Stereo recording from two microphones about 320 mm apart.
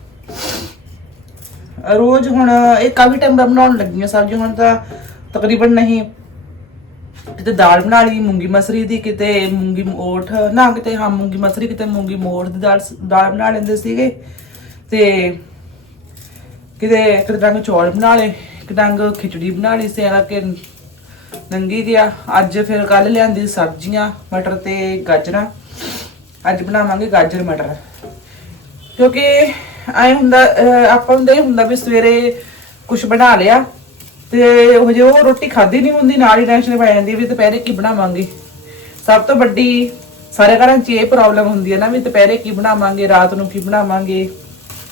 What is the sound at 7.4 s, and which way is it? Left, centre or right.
A man's voice, centre.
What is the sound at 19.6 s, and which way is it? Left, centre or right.
A man's voice, centre.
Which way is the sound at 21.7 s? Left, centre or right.
Centre.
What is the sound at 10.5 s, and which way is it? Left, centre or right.
A man's voice, centre.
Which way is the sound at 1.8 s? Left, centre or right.
Centre.